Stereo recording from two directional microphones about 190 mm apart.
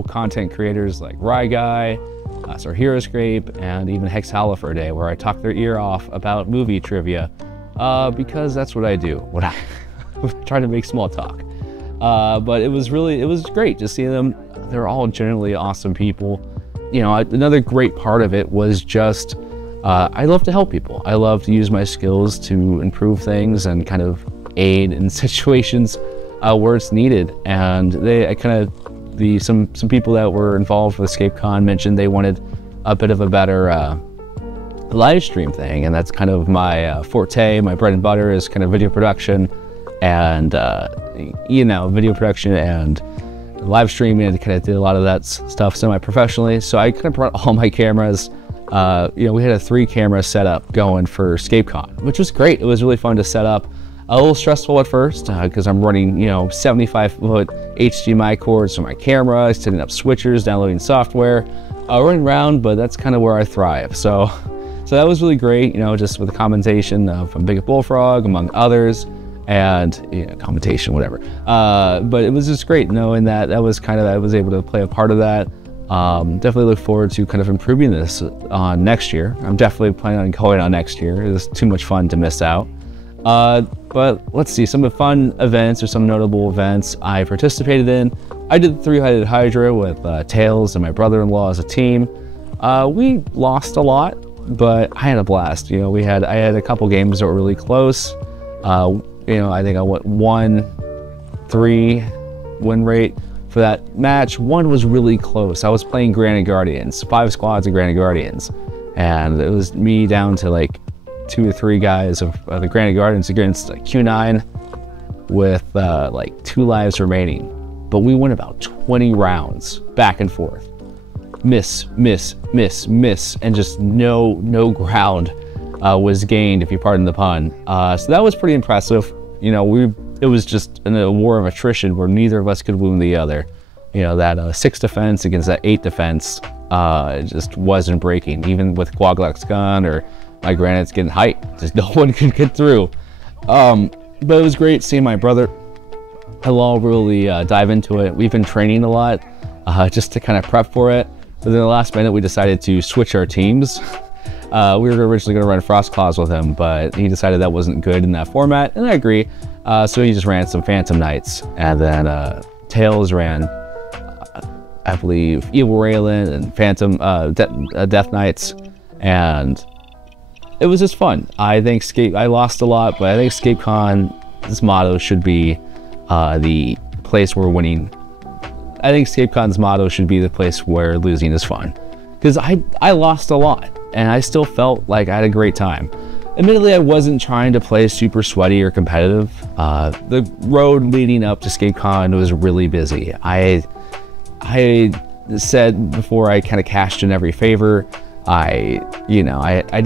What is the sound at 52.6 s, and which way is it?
Speech, centre (ahead or behind).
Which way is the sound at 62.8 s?
Centre (ahead or behind).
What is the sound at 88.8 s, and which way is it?
Speech, centre (ahead or behind).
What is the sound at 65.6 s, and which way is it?
Speech, centre (ahead or behind).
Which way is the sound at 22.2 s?
Centre (ahead or behind).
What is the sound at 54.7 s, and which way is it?
Speech, centre (ahead or behind).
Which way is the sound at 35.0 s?
Centre (ahead or behind).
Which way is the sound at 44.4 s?
Centre (ahead or behind).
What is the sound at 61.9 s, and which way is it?
Speech, 35° right (ahead or behind).